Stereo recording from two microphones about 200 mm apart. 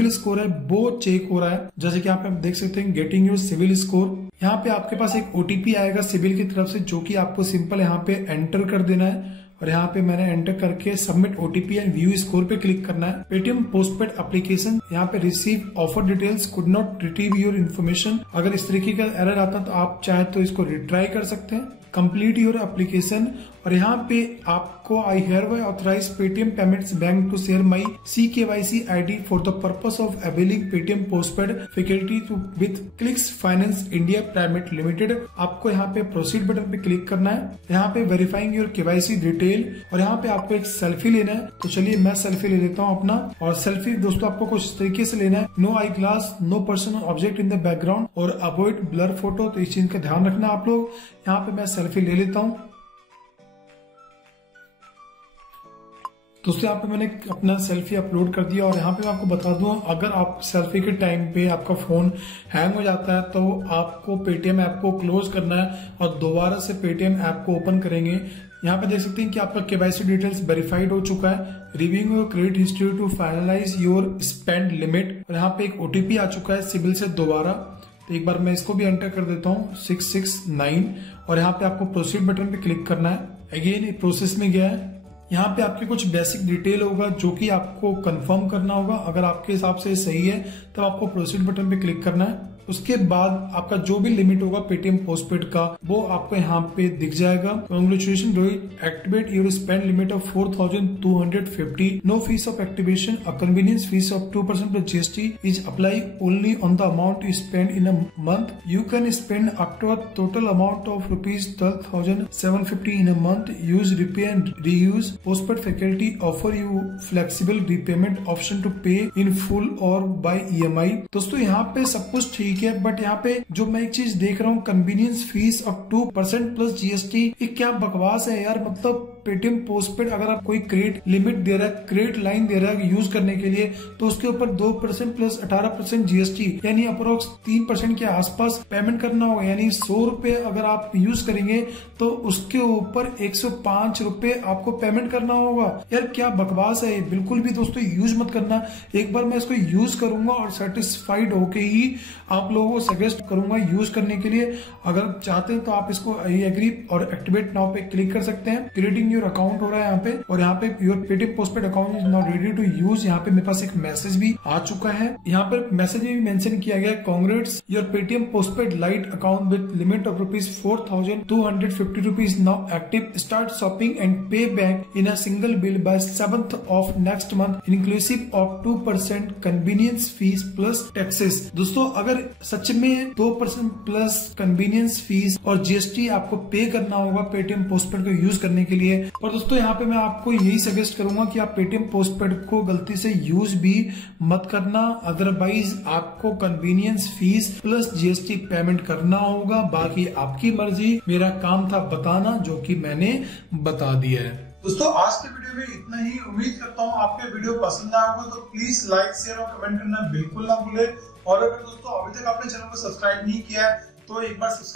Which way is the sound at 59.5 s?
35° left (ahead or behind).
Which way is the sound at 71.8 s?
40° left (ahead or behind).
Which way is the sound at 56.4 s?
30° left (ahead or behind).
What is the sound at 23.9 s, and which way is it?
Speech, 40° left (ahead or behind).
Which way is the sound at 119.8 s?
40° left (ahead or behind).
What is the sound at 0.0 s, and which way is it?
Speech, 40° left (ahead or behind).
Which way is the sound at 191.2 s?
40° left (ahead or behind).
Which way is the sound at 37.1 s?
40° left (ahead or behind).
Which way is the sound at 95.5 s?
40° left (ahead or behind).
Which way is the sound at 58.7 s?
Centre (ahead or behind).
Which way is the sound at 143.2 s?
40° left (ahead or behind).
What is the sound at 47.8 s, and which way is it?
Speech, 35° left (ahead or behind).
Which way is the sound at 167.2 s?
40° left (ahead or behind).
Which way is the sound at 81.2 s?
40° left (ahead or behind).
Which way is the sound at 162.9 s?
40° left (ahead or behind).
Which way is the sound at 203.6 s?
55° left (ahead or behind).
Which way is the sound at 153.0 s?
45° left (ahead or behind).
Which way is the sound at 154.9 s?
40° left (ahead or behind).